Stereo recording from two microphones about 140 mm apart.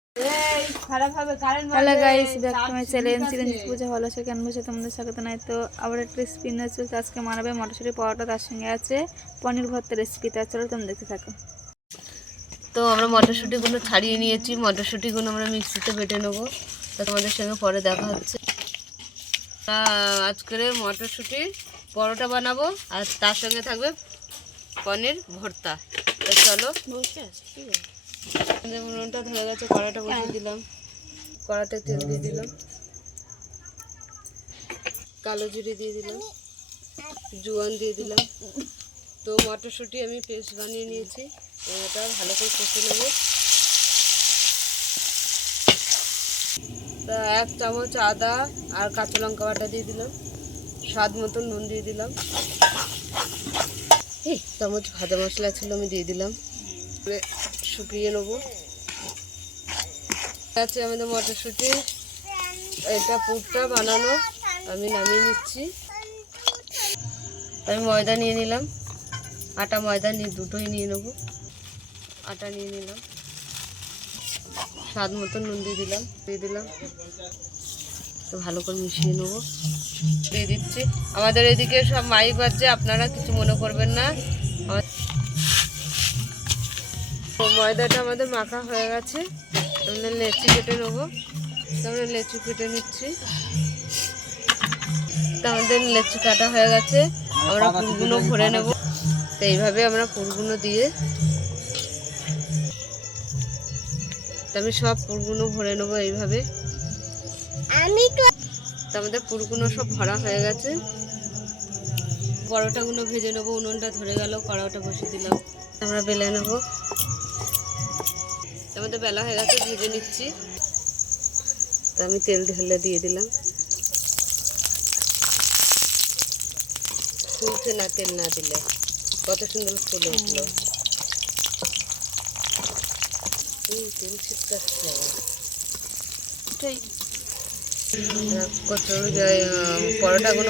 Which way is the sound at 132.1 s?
25° right (ahead or behind).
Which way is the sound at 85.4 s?
40° right (ahead or behind).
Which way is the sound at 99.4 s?
5° right (ahead or behind).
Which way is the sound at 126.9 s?
55° right (ahead or behind).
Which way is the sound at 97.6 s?
45° right (ahead or behind).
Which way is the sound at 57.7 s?
40° right (ahead or behind).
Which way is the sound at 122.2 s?
75° right (ahead or behind).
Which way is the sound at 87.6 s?
10° left (ahead or behind).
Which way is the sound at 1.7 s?
5° right (ahead or behind).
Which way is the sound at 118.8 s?
40° right (ahead or behind).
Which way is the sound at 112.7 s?
50° right (ahead or behind).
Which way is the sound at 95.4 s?
5° left (ahead or behind).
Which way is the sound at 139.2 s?
20° right (ahead or behind).